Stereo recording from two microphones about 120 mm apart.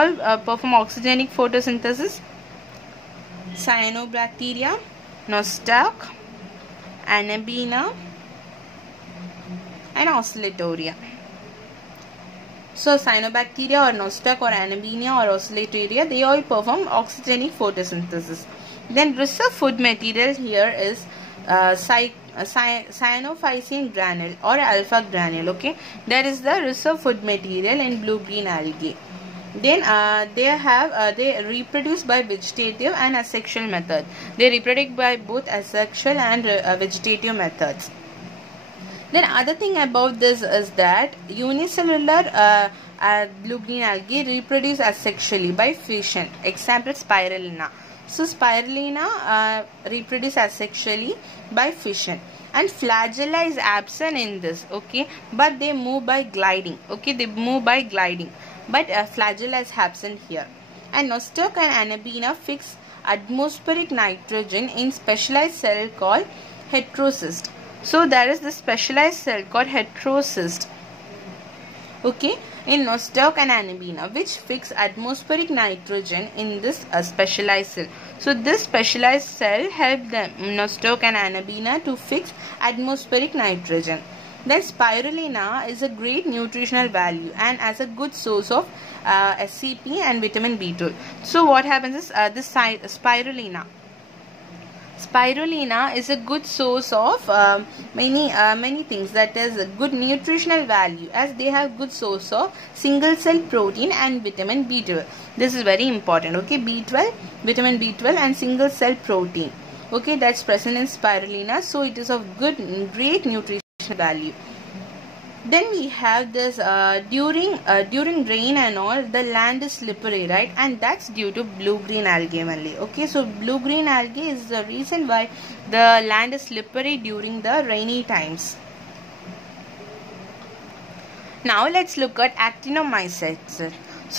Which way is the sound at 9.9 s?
45° right (ahead or behind).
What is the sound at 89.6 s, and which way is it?
Speech, 30° right (ahead or behind).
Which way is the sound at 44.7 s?
35° right (ahead or behind).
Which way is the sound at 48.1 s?
40° right (ahead or behind).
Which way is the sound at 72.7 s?
30° right (ahead or behind).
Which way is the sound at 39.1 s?
35° right (ahead or behind).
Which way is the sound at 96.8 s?
25° right (ahead or behind).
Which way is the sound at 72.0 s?
40° right (ahead or behind).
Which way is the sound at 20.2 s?
30° right (ahead or behind).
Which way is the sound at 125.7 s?
15° right (ahead or behind).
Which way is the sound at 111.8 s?
30° right (ahead or behind).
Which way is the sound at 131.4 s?
15° right (ahead or behind).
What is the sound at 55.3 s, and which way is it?
A woman's voice, 30° right (ahead or behind).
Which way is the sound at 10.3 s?
30° right (ahead or behind).